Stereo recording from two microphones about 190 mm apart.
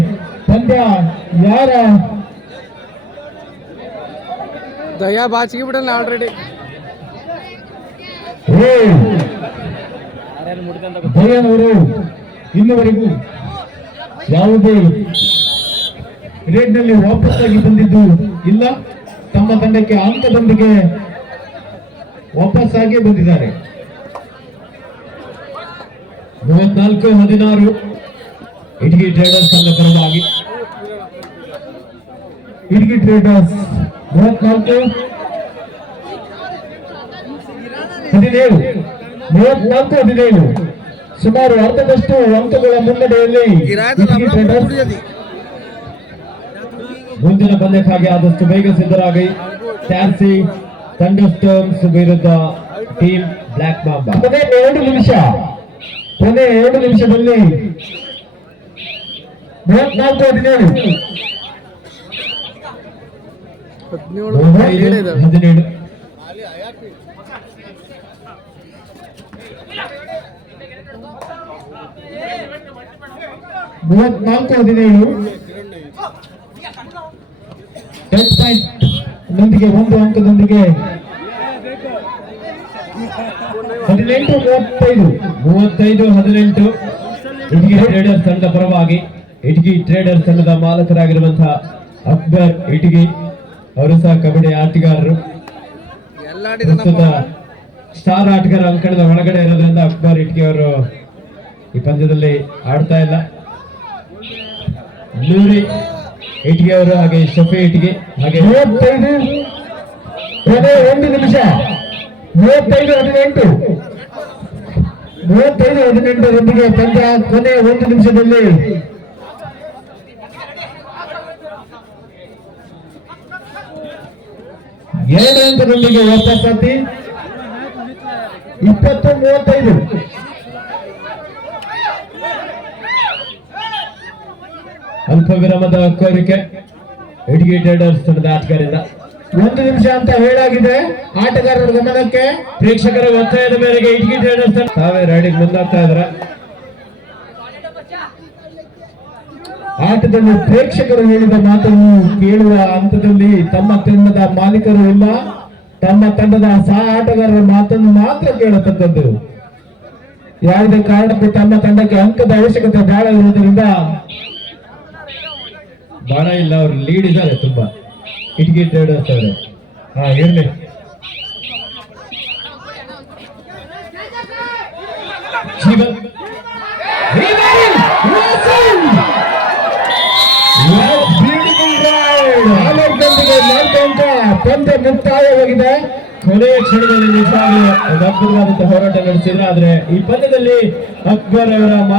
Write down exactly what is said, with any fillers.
ಪಂದ್ಯ ಯಾರ ದಯಾ ಬಾಚಿಗೆ ಬಿಡಲ್ಲ ಆಲ್ರೆಡಿ ದಯಾನವರು ಇನ್ನುವರೆಗೂ ಯಾವುದೇ ರೇಡ್ನಲ್ಲಿ ವಾಪಸ್ಸಾಗಿ ಬಂದಿದ್ದು ಇಲ್ಲ. ತಮ್ಮ ತಂಡಕ್ಕೆ ಅಂಕದೊಂದಿಗೆ ವಾಪಸ್ಸಾಗಿ ಬಂದಿದ್ದಾರೆ. ಮೂವತ್ನಾಲ್ಕು ಹದಿನಾರು ಇಟಗಿ ಟ್ರೇಡರ್ಸ್ ತಂಡ ಪರವಾಗಿ ಇಟಗಿ ಟ್ರೇಡರ್ಸ್ ಮೂವತ್ನಾಲ್ಕು ಹದಿನೇಳು ಮೂವತ್ನಾಲ್ಕು ಹದಿನೇಳು ಸುಮಾರು ಅರ್ಧದಷ್ಟು ಅಂಕಗಳ ಮುನ್ನಡೆಯಲ್ಲಿ ಇಟಗಿ ಟ್ರೇಡರ್ಸ್. ಮುಂದಿನ ಪಂದ್ಯಕ್ಕಾಗಿ ಆದಷ್ಟು ಬೇಗ ಸಿದ್ಧರಾಗಿ. ಟ್ಯಾನ್ಸಿ ಥಂಡರ್ಸ್ಟಾರ್ಮ್ಸ್ ವಿರುದ್ಧ ಟೀಮ್ ಬ್ಲಾಕ್ ಮಾಂಬಾ. ಕೊನೆ ಎರಡು ನಿಮಿಷ ಕೊನೆ ಎರಡು ನಿಮಿಷದಲ್ಲಿ ಮೂವತ್ನಾಲ್ಕು ಹದಿನೇಳು ಹದಿನೇಳು ಮೂವತ್ನಾಲ್ಕು ಹದಿನೇಳು ಟೆನ್ ಪಾಯಿಂಟ್ ನೊಂದಿಗೆ ಒಂದು ಅಂಕದೊಂದಿಗೆ ಹದಿನೆಂಟು ಮೂವತ್ತೈದು ಮೂವತ್ತೈದು ಹದಿನೆಂಟು ಇಟಗಿ ಟ್ರೇಡರ್ಸ್ ತಂಡ ಪರವಾಗಿ. ಇಟಗಿ ಟ್ರೇಡರ್ಸ್ ತಂಡದ ಮಾಲಕರಾಗಿರುವಂತಹ ಅಕ್ಬರ್ ಇಟಗಿ ಅವರು ಸಹ ಕಬಡ್ಡಿ ಆಟಗಾರರು. ಪ್ರಸ್ತುತ ಸ್ಟಾರ್ ಆಟಗಾರ ಅಂಕಣದ ಒಳಗಡೆ ಇರೋದ್ರಿಂದ ಅಕ್ಬರ್ ಇಟಗಿ ಅವರು ಈ ಪಂದ್ಯದಲ್ಲಿ ಆಡ್ತಾ ಇಲ್ಲ. ನೂರಿ ಇಟಗಿ ಅವರು ಹಾಗೆ ಶಫಿ ಇಟಗಿ ಹಾಗೆ ಮೂವತ್ತೈದು ಒಂದು ನಿಮಿಷ ಮೂವತ್ತೈದು ಹದಿನೆಂಟು ಮೂವತ್ತೈದು ಹದಿನೆಂಟರೊಂದಿಗೆ ಪಂದ್ಯ ಕೊನೆ ಒಂದು ನಿಮಿಷದಲ್ಲಿ ಎರಡು ಅಂಕದೊಂದಿಗೆ ವಾಪಸ್ಸಾತಿ. ಇಪ್ಪತ್ತು ಮೂವತ್ತೈದು ಅಲ್ಪ ವಿರಾಮದ ಕೋರಿಕೆ ಇಟಗಿ ಟ್ರೇಡರ್ಸ್ ತಂಡದ ಆಟಗಾರರಿಂದ. ಒಂದು ನಿಮಿಷ ಅಂತ ಹೇಳಾಗಿದೆ ಆಟಗಾರರ ಗಮನಕ್ಕೆ. ಪ್ರೇಕ್ಷಕರ ಒತ್ತಾಯದ ಮೇರೆಗೆ ಇಟಗಿ ಟ್ರೇಡರ್ಸ್ ತಾವೇ ರೈಡಿಗೆ ಮುಂದಾಗ್ತಾ ಇದ್ದಾರೆ. ಆಟದಲ್ಲಿ ಪ್ರೇಕ್ಷಕರು ಹೇಳಿದ ಮಾತನ್ನು ಕೇಳುವ ಹಂತದಲ್ಲಿ ತಮ್ಮ ತಂಡದ ಮಾಲೀಕರು ಇಲ್ಲ, ತಮ್ಮ ತಂಡದ ಸಹ ಆಟಗಾರರ ಮಾತನ್ನು ಮಾತ್ರ ಕೇಳತಕ್ಕದ್ದು. ಯಾವುದೇ ಕಾರಣಕ್ಕೂ ತಮ್ಮ ತಂಡಕ್ಕೆ ಅಂಕದ ಅವಶ್ಯಕತೆ ಬಹಳ ಇರುವುದರಿಂದ ಬಹಳ ಇಲ್ಲ. ಅವರು ಲೀಡ್ ಇದ್ದಾರೆ ತುಂಬಾ ಇಟಗಿ ಟ್ರೇಡರ್ಸ್ ಅವರು. ಹಾ ಇರ್ಲಿ ಜೀವನ್ ಪಂದ್ಯ ಮುಕ್ತಾಯವಾಗಿದೆ. ಕೊನೆಯ ಕ್ಷಣದಲ್ಲಿ ನಿಜವಾಗ್ಲೂ ಅದ್ಭುತವಾದಂತಹ ಹೋರಾಟ ನಡೆಸಿದ್ರು. ಆದ್ರೆ ಈ ಪಂದ್ಯದಲ್ಲಿ ಅಕ್ಬರ್ ಅವರ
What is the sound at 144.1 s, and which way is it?
A man's voice, 70° left (ahead or behind).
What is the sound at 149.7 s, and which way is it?
A man's voice, 60° left (ahead or behind).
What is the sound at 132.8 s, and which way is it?
Chatter, 65° right (ahead or behind).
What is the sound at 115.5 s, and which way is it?
A man's voice, 55° left (ahead or behind).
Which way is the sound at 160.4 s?
60° left (ahead or behind).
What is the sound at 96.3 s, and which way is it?
A man's voice, 70° left (ahead or behind).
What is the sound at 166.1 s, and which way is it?
A man's voice, 65° left (ahead or behind).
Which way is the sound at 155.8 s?
55° left (ahead or behind).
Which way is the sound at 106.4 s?
65° left (ahead or behind).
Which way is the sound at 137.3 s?
60° left (ahead or behind).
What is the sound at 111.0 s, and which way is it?
A man's voice, 60° left (ahead or behind).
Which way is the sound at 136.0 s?
60° left (ahead or behind).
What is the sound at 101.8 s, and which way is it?
A man's voice, 60° left (ahead or behind).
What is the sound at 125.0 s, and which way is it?
A man's voice, 45° left (ahead or behind).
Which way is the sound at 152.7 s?
60° left (ahead or behind).